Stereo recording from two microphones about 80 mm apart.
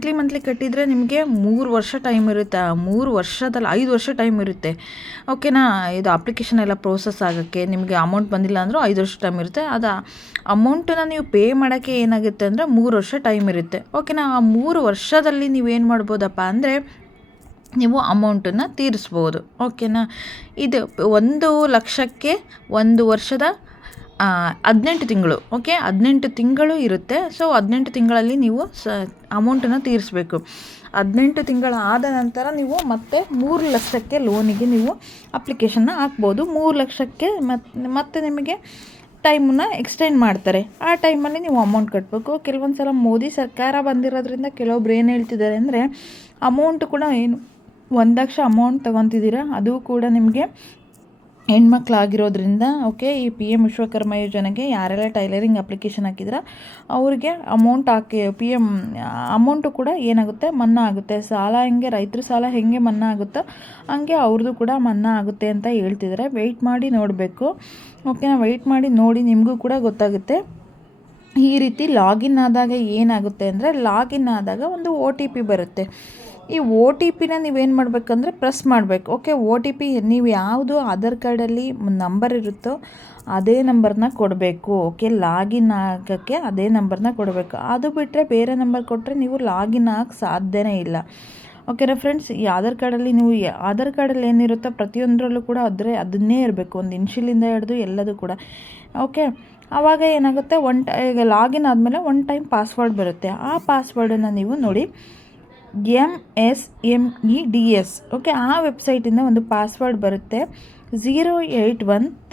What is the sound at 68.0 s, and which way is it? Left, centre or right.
A woman's voice, left.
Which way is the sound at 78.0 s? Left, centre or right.
Left.